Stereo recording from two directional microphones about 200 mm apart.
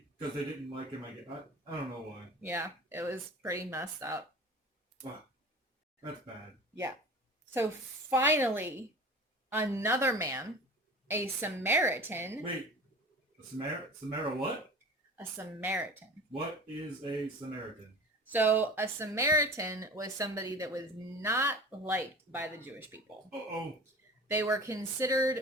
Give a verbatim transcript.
Because they didn't like him, I guess. I, I don't know why. Yeah, it was pretty messed up. Wow. That's bad. Yeah. So finally, another man, a Samaritan. Wait, a Samar- Samara what? A Samaritan. What is a Samaritan? So a Samaritan was somebody that was not liked by the Jewish people. Uh-oh. They were considered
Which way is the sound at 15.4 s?
10° right (ahead or behind).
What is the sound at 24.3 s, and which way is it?
Speech, 15° right (ahead or behind).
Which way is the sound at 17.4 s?
20° right (ahead or behind).